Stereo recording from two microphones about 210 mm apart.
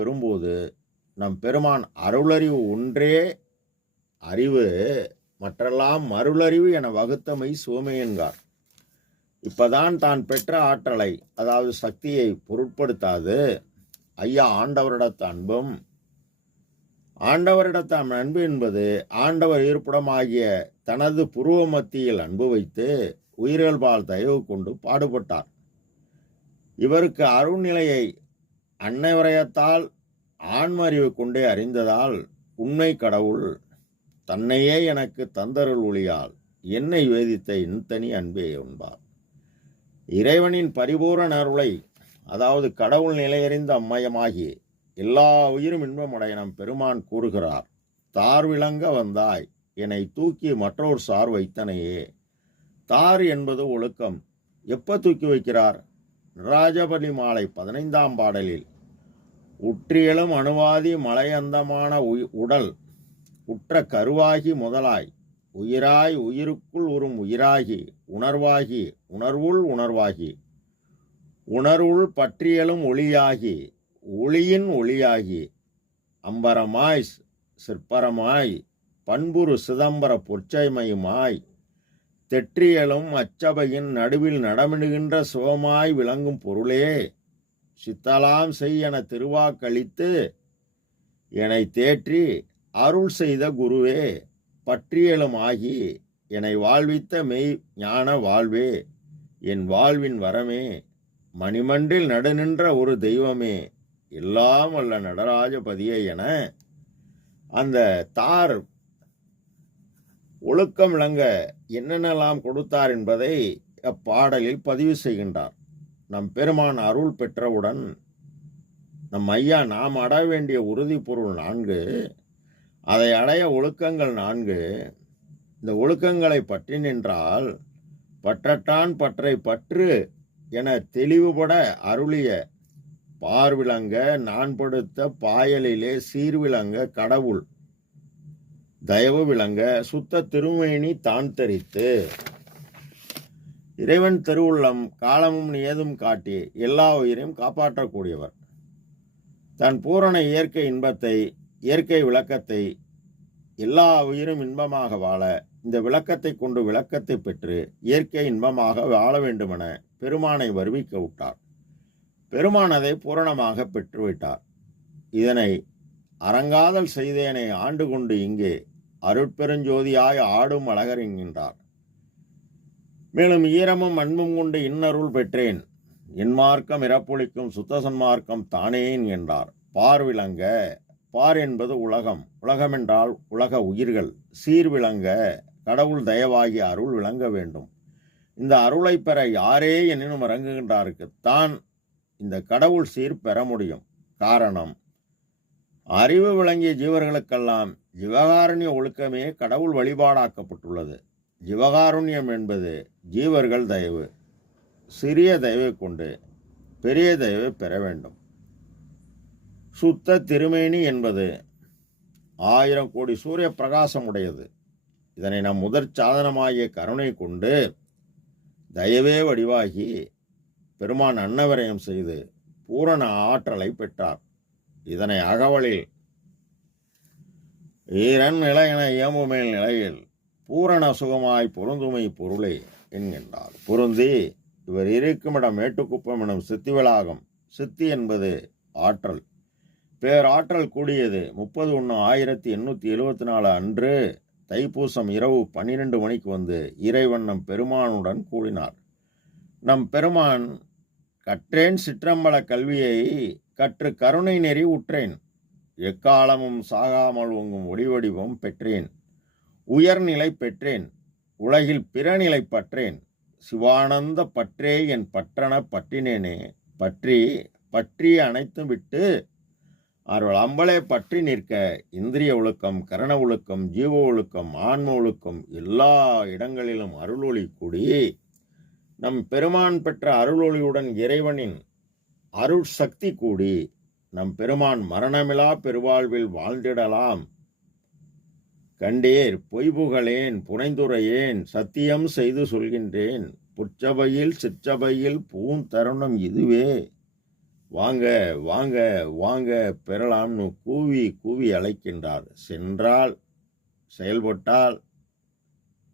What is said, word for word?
பெறும்போது நம் பெருமான் அருளறிவு ஒன்றே அறிவு, மற்றெல்லாம் மருளறிவு என வகுத்தமை சோமையன்கார். இப்பதான் தான் பெற்ற ஆற்றலை, அதாவது சக்தியை பொருட்படுத்தாது ஐயா ஆண்டவரிடத்த அன்பும், ஆண்டவரிடத்த அன்பு என்பது ஆண்டவர் இருப்பிடமாகிய தனது புருவ மத்தியில் அன்பு வைத்து உயிர்கள்பால் தயவு கொண்டு பாடுபட்டார். இவருக்கு அருள்நிலையை அன்னைவரையத்தால் ஆன்மறிவு கொண்டே அறிந்ததால் உண்மை கடவுள் தன்னையே எனக்கு தந்தருள் ஒளியால் என்னை வேதித்த இன்தனி அன்பே என்பார். இறைவனின் பரிபூரண அருளை, அதாவது கடவுள் நிலையறிந்த அம்மயமாகி எல்லா உயிரும் இன்பமடைய நம் பெருமான் கூறுகிறார். தார் விளங்க வந்தாய் என்னை தூக்கி மற்றொரு சார் வைத்தனையே. தார் என்பது ஒழுக்கம். எப்ப தூக்கி வைக்கிறார்? ராஜபலி மாலை பதினைந்தாம் பாடலில் உற்றியலும் அணுவாதி மலையந்தமான உடல் உற்ற கருவாகி முதலாய் உயிராய் உயிருக்குள் உறும் உயிராகி உணர்வாகி உணர்வுள் உணர்வாகி உணர்வுள் பற்றியலும் ஒளியாகி ஒளியின் ஒளியாகி அம்பரமாய் சிற்பரமாய் பண்புரு சிதம்பர பொற்சைமையுமாய் தெற்றியலும் அச்சபையின் நடுவில் நடமிடுகின்ற சுகமாய் விளங்கும் பொருளே, சித்தலாம் செய் என திருவாக்களித்து என்னை தேற்றி அருள் செய்த குருவே, பற்றியலும் ஆகி என்னை வாழ்வித்த மெய் ஞான வாழ்வே, என் வாழ்வின் வரமே, மணிமன்றில் நடுநின்ற ஒரு தெய்வமே, எல்லாம் அல்ல நடராஜபதியே என அந்த தார் ஒழுக்கம் விளங்க என்னென்னலாம் கொடுத்தார் என்பதை அப்பாடலில் பதிவு செய்கின்றார். நம் பெருமான் அருள் பெற்றவுடன் நம் ஐயா நாம் அடைய வேண்டிய உறுதி பொருள் நான்கு, அதை அடைய ஒழுக்கங்கள் நான்கு. இந்த ஒழுக்கங்களை பற்றி நின்றால் பற்றட்டான் பற்றை பற்று என தெளிவுபட அருளிய பார்விளங்க நான்படுத்த பாயலிலே சீர்விளங்க கடவுள் தயவு விளங்க சுத்த திருமேனி தான் தரித்து இறைவன் திருவுள்ளம் காலமும் ஏதும் காட்டி எல்லா உயிரையும் காப்பாற்றக்கூடியவர். தன் பூரண இயற்கை இன்பத்தை, இயற்கை விளக்கத்தை, எல்லா உயிரும் இன்பமாக வாழ இந்த விளக்கத்தை கொண்டு விளக்கத்தை பெற்று இயற்கை இன்பமாக வாழ வேண்டுமென பெருமானை வருவிக்க விட்டார். பெருமான் அதை பூரணமாக பெற்றுவிட்டார். இதனை அரங்காதல் செய்தேனை ஆண்டு கொண்டு இங்கே அருட்பெருஞ்சோதியாய் ஆடும் அழகர் என்கின்றார். மேலும் ஈரமும் அன்பும் கொண்டு இன்னருள் பெற்றேன், என் மார்க்கம் இறப்பொழிக்கும் சுத்த சன்மார்க்கம் தானே என்கின்றார். பார் விளங்க, பார் என்பது உலகம், உலகமென்றால் உலக உயிர்கள். சீர் விளங்க, கடவுள் தயவாகிய அருள் விளங்க வேண்டும். இந்த அருளை பெற யாரே எனினும் இறங்குகின்றாருக்குத்தான் இந்த கடவுள் சீர் பெற முடியும். காரணம், அறிவு விளங்கிய ஜீவர்களுக்கெல்லாம் ஜீவகாருண்ய ஒழுக்கமே கடவுள் வழிபாடாக்கப்பட்டுள்ளது. ஜீவகாருண்யம் என்பது ஜீவர்கள் தயவு. சிறிய தயவை கொண்டு பெரிய தயவை பெற வேண்டும். சுத்த திருமேனி என்பது ஆயிரம் கோடி சூரிய பிரகாசம் உடையது. இதனை நம் முதற் சாதனமாகிய கருணை கொண்டு தயவே வடிவாகி பெருமான் அன்னவரையும் செய்து பூரண ஆற்றலை பெற்றார். இதனை அகவலில் ஈரன் நிலை என இயம்புமேல் நிலையில் பூரண சுகமாய் பொருந்துமை பொருளே என்கின்றார். பொருந்தி இவர் இருக்குமிடம் மேட்டுக்குப்பம் எனும் சித்திவளாகம். சித்தி என்பது ஆற்றல். பேராற்றல் கூடியது முப்பது ஒன்று ஆயிரத்தி எண்ணூற்றி எழுபத்தி நாலு அன்று தைப்பூசம் இரவு பன்னிரெண்டு மணிக்கு வந்து இறைவன் நம் பெருமானுடன் கூடினார். நம் பெருமான் கற்றேன் சிற்றம்பல கல்வியை கற்று கருணை நெறி உற்றேன், எக்காலமும் சாகாமல் ஒங்கும் ஒளிவடிவம் பெற்றேன், உயர்நிலை பெற்றேன், உலகில் பிறநிலை பற்றேன், சிவானந்த பற்றே என் பற்றன பற்றினேனே, பற்றி பற்றி அனைத்தும் விட்டு அவர்கள் அம்பலே பற்றி நிற்க இந்திரிய ஒழுக்கம், கரண ஒழுக்கம், ஜீவ ஒழுக்கம், ஆன்ம ஒழுக்கம் எல்லா இடங்களிலும் அருளொளி கூடி நம் பெருமான் பெற்ற அருளொளியுடன் இறைவனின் அருள் சக்தி கூடி நம் பெருமான் மரணமிலா பெருவாழ்வில் வாழ்ந்திடலாம். கண்டேர் பொய்புகளேன் புனைந்துரையேன் சத்தியம் செய்து சொல்கின்றேன், புற்றபையில் சிற்றபையில் பூந்தருணம் இதுவே, வாங்க வாங்க வாங்க பெறலாம்னு கூவி கூவி அழைக்கின்றார். சென்றால் செயல்பட்டால்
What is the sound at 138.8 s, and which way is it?
Speech, 45° right (ahead or behind).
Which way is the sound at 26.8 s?
45° right (ahead or behind).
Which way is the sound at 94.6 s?
45° right (ahead or behind).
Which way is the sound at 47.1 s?
45° right (ahead or behind).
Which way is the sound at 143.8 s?
50° right (ahead or behind).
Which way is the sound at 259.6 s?
50° right (ahead or behind).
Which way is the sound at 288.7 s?
45° right (ahead or behind).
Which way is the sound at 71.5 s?
45° right (ahead or behind).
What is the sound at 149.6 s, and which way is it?
A man's voice, 45° right (ahead or behind).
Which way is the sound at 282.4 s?
45° right (ahead or behind).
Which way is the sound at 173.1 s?
45° right (ahead or behind).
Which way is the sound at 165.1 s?
45° right (ahead or behind).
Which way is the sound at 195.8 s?
50° right (ahead or behind).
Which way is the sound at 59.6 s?
45° right (ahead or behind).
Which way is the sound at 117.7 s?
45° right (ahead or behind).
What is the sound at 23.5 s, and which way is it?
Speech, 45° right (ahead or behind).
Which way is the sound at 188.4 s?
50° right (ahead or behind).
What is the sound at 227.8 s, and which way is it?
Speech, 45° right (ahead or behind).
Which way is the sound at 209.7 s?
50° right (ahead or behind).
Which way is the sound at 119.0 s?
45° right (ahead or behind).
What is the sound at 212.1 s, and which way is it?
Speech, 50° right (ahead or behind).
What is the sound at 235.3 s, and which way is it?
Speech, 45° right (ahead or behind).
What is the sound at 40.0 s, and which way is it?
Speech, 40° right (ahead or behind).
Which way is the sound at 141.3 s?
45° right (ahead or behind).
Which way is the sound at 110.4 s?
45° right (ahead or behind).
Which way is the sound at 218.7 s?
45° right (ahead or behind).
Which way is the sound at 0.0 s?
50° right (ahead or behind).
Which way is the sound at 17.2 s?
45° right (ahead or behind).